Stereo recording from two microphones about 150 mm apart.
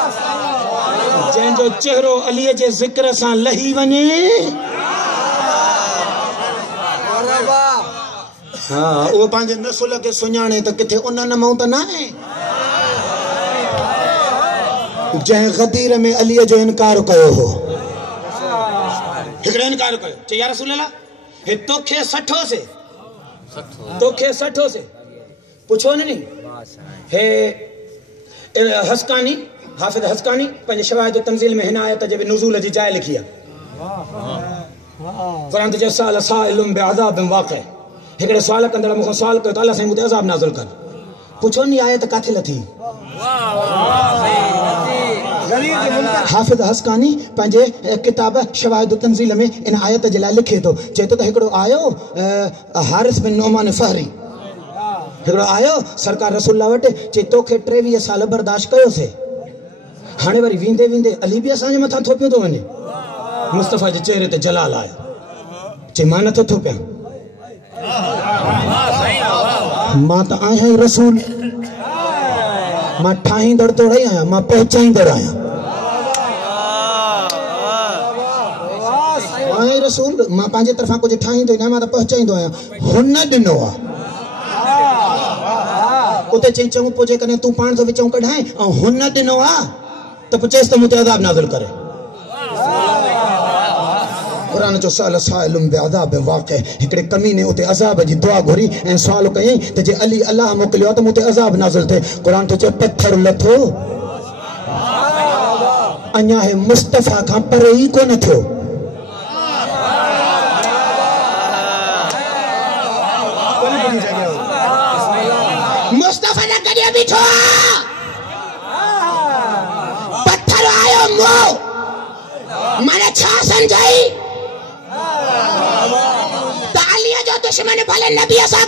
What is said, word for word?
जंहिंजो चेहरो अलीअ जे ज़िक्र सां लही वञे हा उहो पंहिंजे नसुल खे सुञाणे त किथे उन नमूं त न आहे जंहिं गदीर में अलीअ जो इनकार कयो हो हिकिड़ो इनकार कयो चई या रसूल अल्लाह हे तोखे सठो से तोखे सठो से पुछो नी हे हस्कानी हाफिज हस्कानी पंहिंजे शवाहिद तंज़ील में हिन आयत जे नुज़ूल जी जाइ लिखी आहे क़ुरान ते साल साइलुम बिअज़ाबिन वाक़ि हिकिड़े सुवाल कंदड़ मूंखां सुवाल कयो त अल्लाह साईं मूं ते अज़ाब नाज़िल कर पुछो नी आयत काथे लथी हाफिज हस्कानी पंहिंजे किताब शवाहिद तंज़ील में इन आयत जे लाइ लिखे थो चए थो त हिकिड़ो आयो हारिस बिन नोमान फहरी हिकिड़ो आयो सरकार रसूल वटि चई तोखे टेवीह साल बर्दाश्त कयोसीं हाणे वरी वेंदे वेंदे अली बि असांजे मथां थोपियो थो वञे मुस्तफ़ा जे चेहरे ते जलाल आयो चई मां नथो थोपियां मां त आहियां ई रसूल मां ठाहींदड़ थोड़ा ही आहियां मां पहचाईंदड़ आहियां आहियां रसूल मां पंहिंजे तरफ़ां कुझु ठाहींदो न मां त पहचाईंदो आहियां हुन ॾिनो आहे उते चई चऊं पोइ जेकॾहिं तूं पाण थो विचऊं कढाए ऐं हुन ॾिनो आहे त पोइ चएसि त मूं ते अज़ाब नाज़िल करे क़ुरान जो साल साइलुम बिअज़ाब वाक़ि हिकिड़े कमीने उते अज़ाब जी दुआ घुरी ऐं सुवाल कयईं त जे अली अल्लाह मोकिलियो आहे त मूं ते अज़ाब नाज़िल थिए क़ुरान थो चए पत्थर लथो अञा हे मुस्तफ़ा खां परे ई कोन थियो मुस्तफ़ा ने गॾे बीठो पत्थर आयो मुंहुं माने छा समझाई दुश्मन भले नबी असा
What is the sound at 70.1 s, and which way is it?
Speech, 25° right (ahead or behind).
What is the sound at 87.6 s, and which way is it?
Music, 45° right (ahead or behind).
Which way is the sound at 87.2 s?
25° right (ahead or behind).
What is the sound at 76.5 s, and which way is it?
Mantra, 15° right (ahead or behind).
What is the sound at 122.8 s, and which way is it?
Music, 25° right (ahead or behind).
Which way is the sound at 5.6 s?
60° right (ahead or behind).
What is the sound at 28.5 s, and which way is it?
Speech, 25° right (ahead or behind).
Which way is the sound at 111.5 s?
10° right (ahead or behind).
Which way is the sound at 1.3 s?
50° right (ahead or behind).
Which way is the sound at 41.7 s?
25° right (ahead or behind).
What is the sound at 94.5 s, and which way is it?
A man's voice, 25° right (ahead or behind).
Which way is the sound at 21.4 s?
45° right (ahead or behind).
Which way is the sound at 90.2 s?
20° right (ahead or behind).